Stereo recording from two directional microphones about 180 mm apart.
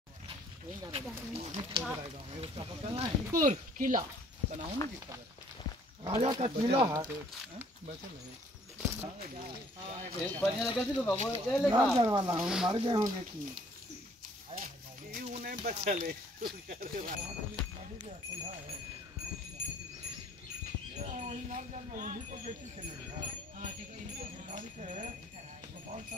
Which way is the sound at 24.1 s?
45° right (ahead or behind).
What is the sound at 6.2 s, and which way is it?
Speech, 35° right (ahead or behind).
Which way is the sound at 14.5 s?
50° right (ahead or behind).